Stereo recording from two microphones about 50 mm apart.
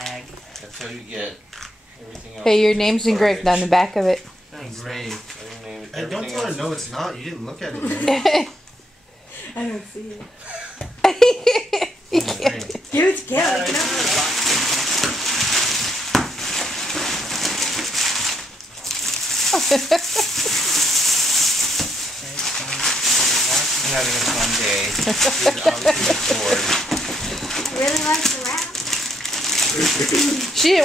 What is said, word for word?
That's how you get everything else. Hey, your name's engraved on the back of it. Engraved. Hey, don't tell her no, it's not. You didn't look at it yet. I don't see it. Give it to Kelly. I'm having a fun day. I really like the wrap. She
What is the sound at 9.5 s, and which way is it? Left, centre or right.
Speech, left.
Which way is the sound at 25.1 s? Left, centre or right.
Centre.